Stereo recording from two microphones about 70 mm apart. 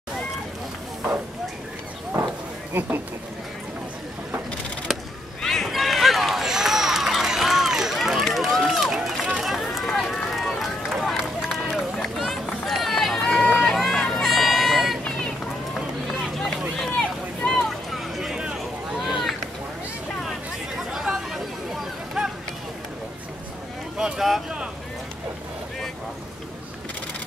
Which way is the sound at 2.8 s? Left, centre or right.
Right.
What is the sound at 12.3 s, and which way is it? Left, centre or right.
Run, centre.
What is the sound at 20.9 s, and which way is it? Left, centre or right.
Chatter, centre.